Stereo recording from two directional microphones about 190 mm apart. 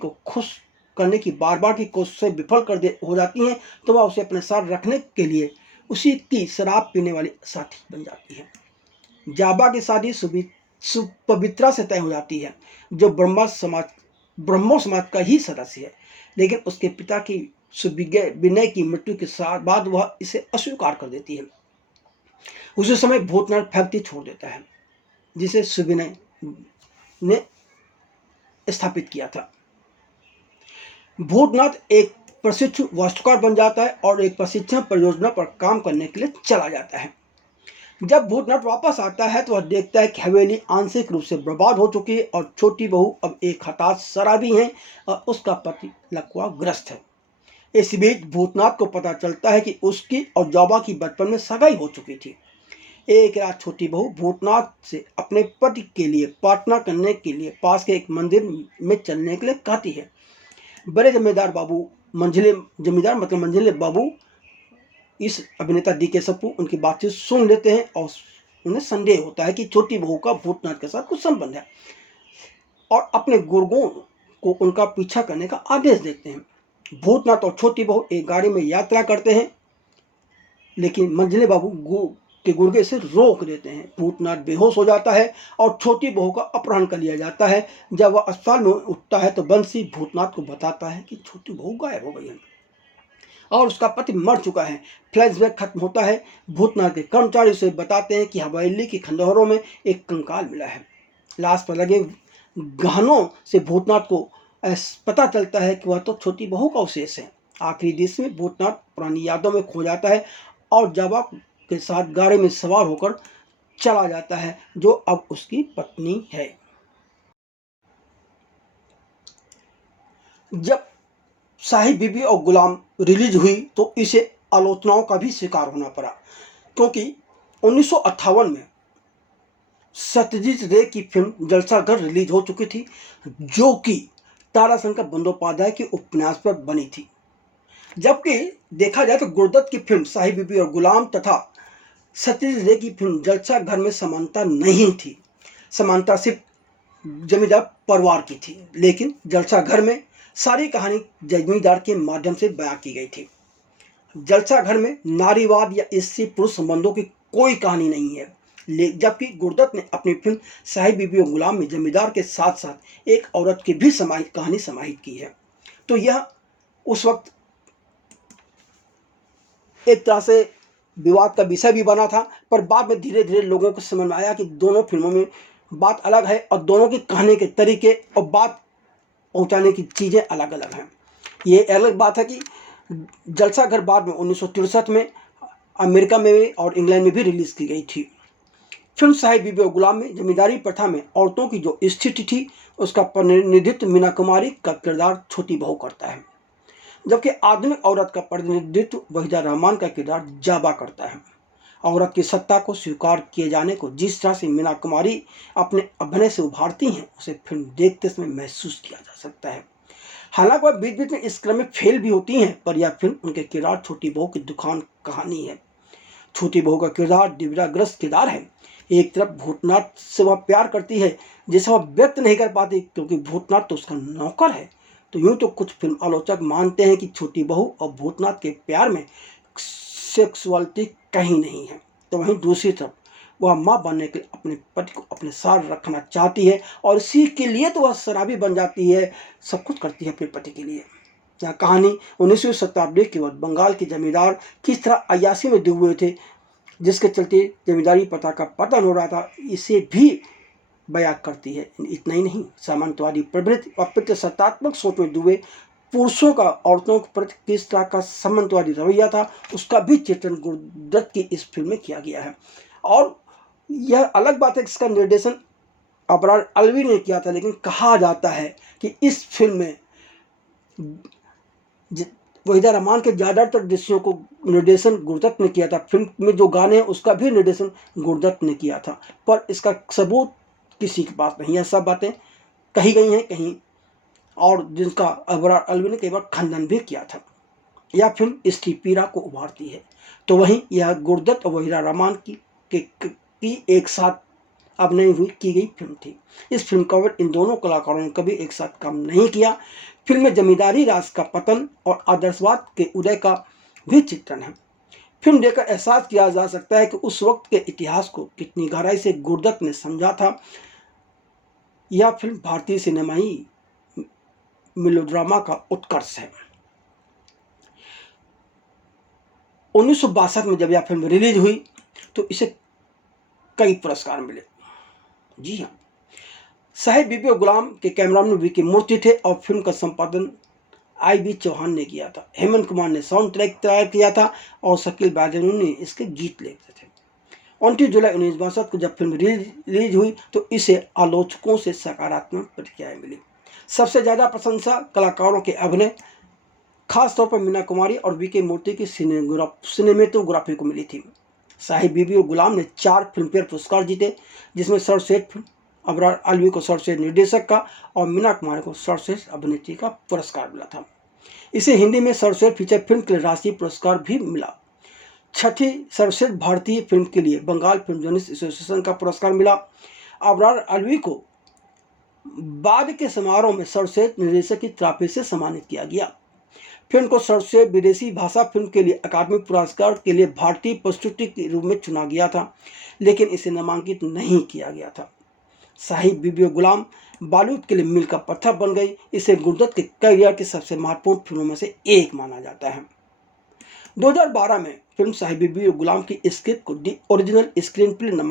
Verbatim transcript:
को खुश करने की बार बार की कोशिशें विफल कर दे हो जाती हैं, तो वह उसे अपने साथ रखने के लिए उसी की शराब पीने वाली साथी बन जाती है। जाबा की शादी सुपवित्रा से तय हो जाती है, जो ब्रह्मा समाज ब्रह्मो समाज का ही सदस्य है, लेकिन उसके पिता की विनय की मृत्यु के साथ बाद वह इसे अस्वीकार कर देती है। उसी समय भूतनाथ भक्ति छोड़ देता है, जिसे सुविनय ने स्थापित किया था। भूतनाथ एक प्रशिक्षु वास्तुकार बन जाता है और एक प्रशिक्षण परियोजना पर काम करने के लिए चला जाता है। जब भूतनाथ वापस आता है तो वह देखता है कि हवेली आंशिक रूप से बर्बाद हो चुकी है और छोटी बहू अब एक हताश शराबी है और उसका पति लकवाग्रस्त है। इस बीच भूतनाथ को पता चलता है कि उसकी और जाबा की बचपन में सगाई हो चुकी थी। एक रात छोटी बहू भूतनाथ से अपने पति के लिए प्रार्थना करने के लिए पास के एक मंदिर में चलने के लिए कहती है। बड़े जमींदार बाबू मंझले जमींदार मतलब मंझले बाबू इस अभिनेता डी के सप्पू उनकी बातचीत सुन लेते हैं और उन्हें संदेह होता है कि छोटी बहू का भूतनाथ के साथ कुछ संबंध है और अपने गुर्गों को उनका पीछा करने का आदेश देते हैं। भूतनाथ और छोटी बहू एक गाड़ी में यात्रा करते हैं, लेकिन मंझले बाबू के गुर्गे से रोक देते हैं। भूतनाथ बेहोश हो जाता है और छोटी बहू का अपहरण कर लिया जाता है। जब वह अस्पताल में उठता है तो बंसी भूतनाथ को बताता है कि छोटी बहू गायब हो गई है और उसका पति मर चुका है। फ्लैशबैक खत्म होता है। भूतनाथ के कर्मचारी उसे बताते हैं कि हवेली की खंडहरों में एक कंकाल मिला है। लाश पर लगे गहनों से भूतनाथ को पता चलता है कि वह तो छोटी बहू का अवशेष है। आखिरी दृश्य में भूतनाथ पुरानी यादों में खो जाता है और जाबा के साथ गाड़ी में सवार होकर चला जाता है, जो अब उसकी पत्नी है। जब शाही बीबी और गुलाम रिलीज हुई तो इसे आलोचनाओं का भी शिकार होना पड़ा, क्योंकि उन्नीस सौ अट्ठावन में सत्यजीत रे की फिल्म जलसाघर रिलीज हो चुकी थी, जो कि ताराशंकर बंदोपाध्याय के उपन्यास पर बनी थी। जबकि देखा जाए तो गुरुदत्त की फिल्म शाही बीबी और गुलाम तथा सत्यजीत रे की फिल्म जलसाघर में समानता नहीं थी। समानता सिर्फ जमींदार परिवार की थी, लेकिन जलसाघर में सारी कहानी जमींदार के माध्यम से बयां की गई थी। जलसाघर में नारीवाद या स्त्री पुरुष संबंधों की कोई कहानी नहीं है, जबकि गुरुदत्त ने अपनी फिल्म शाही बीबी और गुलाम में जमींदार के साथ साथ एक औरत की भी समाहित कहानी समाहित की है। तो यह उस वक्त एक तरह से विवाद का विषय भी बना था, पर बाद में धीरे धीरे लोगों को समझ में आया कि दोनों फिल्मों में बात अलग है और दोनों की कहने के तरीके और बात पहुंचाने की चीज़ें अलग अलग हैं। ये अलग बात है कि जलसाघर बाद में उन्नीस सौ तिरसठ में अमेरिका में और इंग्लैंड में भी रिलीज़ की गई थी। फिल्म शाही बीबी और गुलाम में जमींदारी प्रथा में औरतों की जो स्थिति थी उसका प्रतिनिधित्व मीना कुमारी का किरदार छोटी बहू करता है, जबकि आधुनिक औरत का प्रतिनिधित्व वहीदा रहमान का किरदार जाबा करता है। औरत की सत्ता को स्वीकार किए जाने को जिस तरह से मीना कुमारी अपने अभिनय से उभारती हैं, उसे फिल्म देखते समय महसूस किया जा सकता है। हालांकि वह बीच बीच में इस क्रम में फेल भी होती हैं, पर यह फिल्म उनके किरदार छोटी बहू की दुकान कहानी है। छोटी बहू का किरदार दिव्याग्रस्त किरदार है। एक तरफ भूतनाथ से वह प्यार करती है जिसे वह व्यक्त नहीं कर पाती क्योंकि भूतनाथ तो उसका नौकर है। तो यूँ तो कुछ फिल्म आलोचक मानते हैं कि छोटी बहू और भूतनाथ के प्यार में सेक्सुअलिटी कहीं नहीं है, तो वहीं दूसरी तरफ वह माँ बनने के लिए अपने पति को अपने साथ रखना चाहती है और इसी के लिए तो वह शराबी बन जाती है, सब कुछ करती है अपने पति के लिए। यह कहानी उन्नीसवीं शताब्दी के वक्त बंगाल के जमींदार किस तरह अय्याशी में डूबे हुए थे, जिसके चलते जमींदारी प्रथा का पतन हो रहा था, इसे भी बयां करती है। इतना ही नहीं, सामंतवादी प्रवृत्ति और पितृसत्तात्मक सोच में डूबे पुरुषों का औरतों के प्रति किस तरह का सामंतवादी रवैया था, उसका भी चित्रण गुरुदत्त की इस फिल्म में किया गया है। और यह अलग बात है कि इसका निर्देशन अबरार अलवी ने किया था, लेकिन कहा जाता है कि इस फिल्म में वहीदा रहमान के ज़्यादातर दृश्यों को निर्देशन गुरुदत्त ने किया था। फिल्म में जो गाने हैं उसका भी निर्देशन गुरुदत्त ने किया था, पर इसका सबूत किसी के पास नहीं है। सब बातें कही गई हैं कहीं, और जिनका अबरार अलवी ने कई बार खंडन भी किया था। यह फिल्म इसकी पीड़ा को उभारती है। तो वहीं यह गुरुदत्त और वहीदा रहमान की, की, की एक साथ अभिनय हुई की गई फिल्म थी। इस फिल्म का इन दोनों कलाकारों ने कभी एक साथ काम नहीं किया। फिल्म में जमींदारी राज का पतन और आदर्शवाद के उदय का भी चित्रण है। फिल्म देखकर एहसास किया जा सकता है कि उस वक्त के इतिहास को कितनी गहराई से गुरुदत्त ने समझा था। यह फिल्म भारतीय सिनेमाई मेलोड्रामा का उत्कर्ष है। उन्नीस सौ बासठ में जब यह फिल्म रिलीज हुई तो इसे कई पुरस्कार मिले। जी हाँ, साहिब बीबी और गुलाम के कैमरामैन वी के मूर्ति थे और फिल्म का संपादन आई बी चौहान ने किया था। हेमंत कुमार ने साउंड ट्रैक तैयार किया था और शकील बादल ने इसके गीत लिखे थे। उनतीस जुलाई उन्नीस सौ बासठ को जब फिल्म रिलीज हुई तो इसे आलोचकों से सकारात्मक प्रतिक्रियाएं मिली। सबसे ज़्यादा प्रशंसा कलाकारों के अभिनय, खासतौर पर मीना कुमारी और वी के मूर्ति की सिनेमेटोग्राफी को मिली थी। साहिब बीबी और गुलाम ने चार फिल्मफेयर पुरस्कार जीते, जिसमें सर्वश्रेष्ठ फिल्म अबरार अलवी को सर्वश्रेष्ठ निर्देशक का और मीना कुमारी को सर्वश्रेष्ठ अभिनेत्री का पुरस्कार मिला था। इसे हिंदी में सर्वश्रेष्ठ फीचर फिल्म के लिए राष्ट्रीय पुरस्कार भी मिला। छठी सर्वश्रेष्ठ भारतीय फिल्म के लिए बंगाल फिल्म जर्नलिस्ट एसोसिएशन का पुरस्कार मिला। अबरार अलवी को बाद के समारोह में सर्वश्रेष्ठ निर्देशक की ट्रॉफी से सम्मानित किया गया। फिल्म को सर्वश्रेष्ठ विदेशी भाषा फिल्म के लिए अकादमी पुरस्कार के लिए भारतीय प्रस्तुति के रूप में चुना गया था, लेकिन इसे नामांकित नहीं किया गया था। साहिब बीबी और गुलाम बारूद के लिए मील का पत्थर बन गई। इसे गुरुदत्त के करियर की सबसे महत्वपूर्ण फिल्मों में से एक माना जाता है। दो हज़ार बारह में फिल्म साहिब बीबी और गुलाम की स्क्रिप्ट को दी ओरिजिनल स्क्रीन प्ले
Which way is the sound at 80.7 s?
35° left (ahead or behind).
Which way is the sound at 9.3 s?
35° left (ahead or behind).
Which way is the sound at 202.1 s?
25° left (ahead or behind).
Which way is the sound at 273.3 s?
25° left (ahead or behind).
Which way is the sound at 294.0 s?
40° left (ahead or behind).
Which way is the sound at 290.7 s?
30° left (ahead or behind).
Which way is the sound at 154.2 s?
40° left (ahead or behind).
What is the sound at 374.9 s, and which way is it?
Speech, 30° left (ahead or behind).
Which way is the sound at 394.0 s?
30° left (ahead or behind).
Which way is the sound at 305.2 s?
30° left (ahead or behind).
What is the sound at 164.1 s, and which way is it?
Speech, 40° left (ahead or behind).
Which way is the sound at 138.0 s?
40° left (ahead or behind).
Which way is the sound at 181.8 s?
60° left (ahead or behind).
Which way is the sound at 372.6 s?
30° left (ahead or behind).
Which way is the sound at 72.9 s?
35° left (ahead or behind).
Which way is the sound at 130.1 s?
30° left (ahead or behind).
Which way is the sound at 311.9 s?
30° left (ahead or behind).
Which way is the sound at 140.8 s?
35° left (ahead or behind).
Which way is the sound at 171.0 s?
25° left (ahead or behind).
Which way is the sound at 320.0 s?
30° left (ahead or behind).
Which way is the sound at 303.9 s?
30° left (ahead or behind).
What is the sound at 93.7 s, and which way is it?
Speech, 35° left (ahead or behind).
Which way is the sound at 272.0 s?
30° left (ahead or behind).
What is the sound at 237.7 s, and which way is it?
Speech, 25° left (ahead or behind).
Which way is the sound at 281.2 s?
30° left (ahead or behind).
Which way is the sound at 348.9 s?
45° left (ahead or behind).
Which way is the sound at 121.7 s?
30° left (ahead or behind).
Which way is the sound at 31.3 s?
35° left (ahead or behind).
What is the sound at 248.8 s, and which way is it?
Speech, 45° left (ahead or behind).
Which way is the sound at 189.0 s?
25° left (ahead or behind).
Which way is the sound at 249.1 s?
25° left (ahead or behind).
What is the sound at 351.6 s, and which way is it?
Speech, 30° left (ahead or behind).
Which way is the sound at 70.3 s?
35° left (ahead or behind).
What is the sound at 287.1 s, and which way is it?
Speech, 40° left (ahead or behind).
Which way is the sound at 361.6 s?
30° left (ahead or behind).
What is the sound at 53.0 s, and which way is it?
Speech, 35° left (ahead or behind).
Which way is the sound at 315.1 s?
40° left (ahead or behind).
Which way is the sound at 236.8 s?
40° left (ahead or behind).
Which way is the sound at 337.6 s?
30° left (ahead or behind).